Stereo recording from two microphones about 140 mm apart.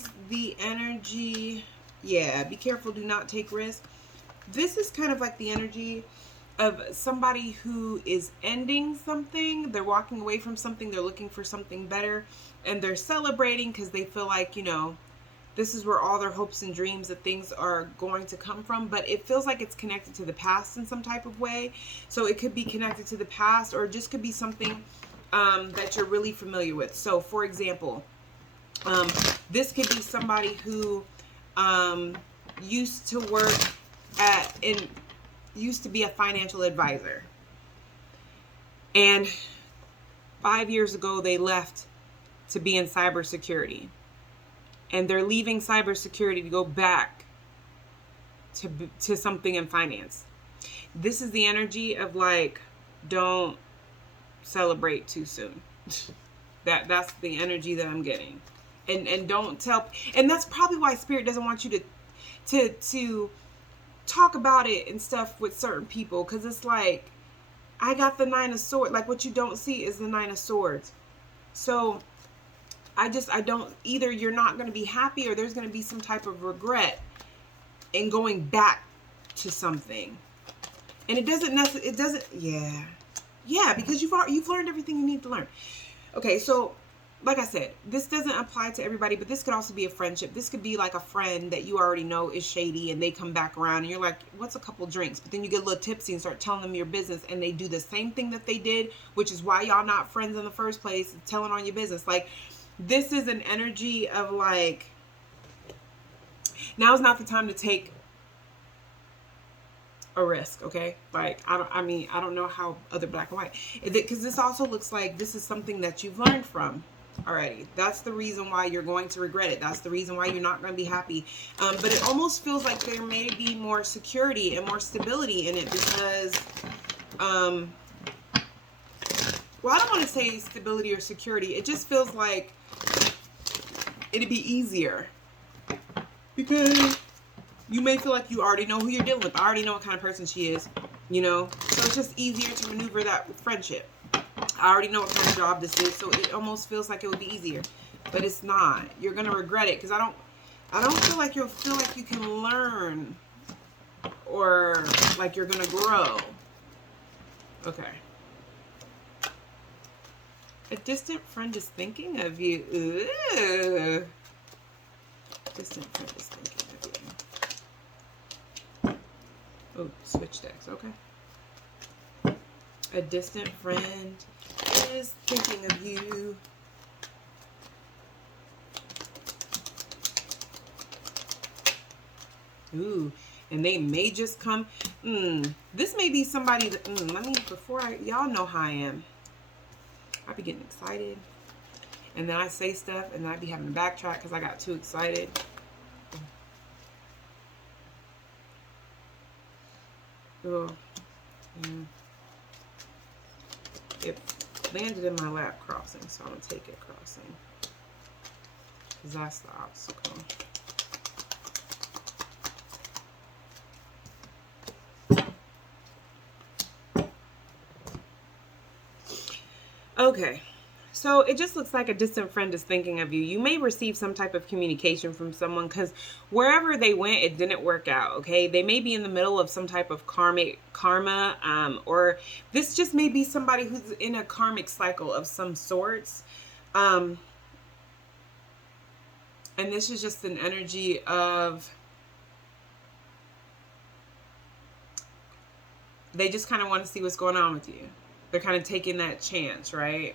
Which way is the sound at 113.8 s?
15° left (ahead or behind).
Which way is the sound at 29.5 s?
15° left (ahead or behind).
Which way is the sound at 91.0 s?
15° left (ahead or behind).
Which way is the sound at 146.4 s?
15° left (ahead or behind).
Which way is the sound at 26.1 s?
15° left (ahead or behind).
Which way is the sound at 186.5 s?
35° right (ahead or behind).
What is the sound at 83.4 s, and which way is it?
A woman's voice, 15° left (ahead or behind).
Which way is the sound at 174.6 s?
35° right (ahead or behind).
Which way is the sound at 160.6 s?
15° left (ahead or behind).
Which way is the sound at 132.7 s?
30° right (ahead or behind).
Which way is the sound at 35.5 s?
15° left (ahead or behind).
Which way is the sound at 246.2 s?
15° left (ahead or behind).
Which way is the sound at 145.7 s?
25° right (ahead or behind).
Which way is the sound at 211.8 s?
30° right (ahead or behind).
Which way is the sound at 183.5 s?
15° left (ahead or behind).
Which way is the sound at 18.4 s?
15° left (ahead or behind).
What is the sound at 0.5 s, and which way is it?
Speech, 15° left (ahead or behind).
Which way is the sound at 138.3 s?
15° left (ahead or behind).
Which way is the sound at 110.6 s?
15° left (ahead or behind).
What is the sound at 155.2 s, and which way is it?
Speech, 20° left (ahead or behind).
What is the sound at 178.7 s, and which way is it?
Typing, 35° right (ahead or behind).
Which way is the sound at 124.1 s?
20° left (ahead or behind).